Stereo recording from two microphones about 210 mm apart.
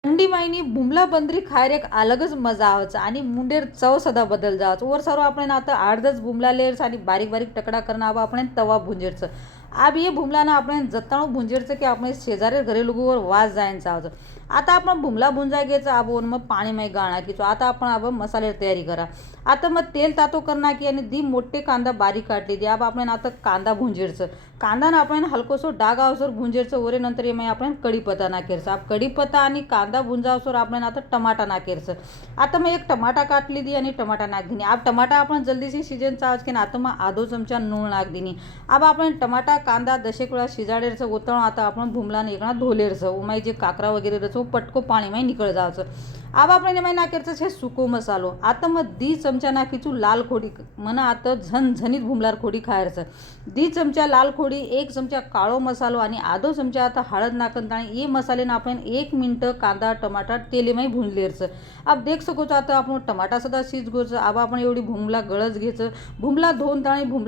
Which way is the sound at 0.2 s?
20° left (ahead or behind).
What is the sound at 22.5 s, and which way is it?
A woman's voice, 15° left (ahead or behind).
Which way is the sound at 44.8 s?
20° left (ahead or behind).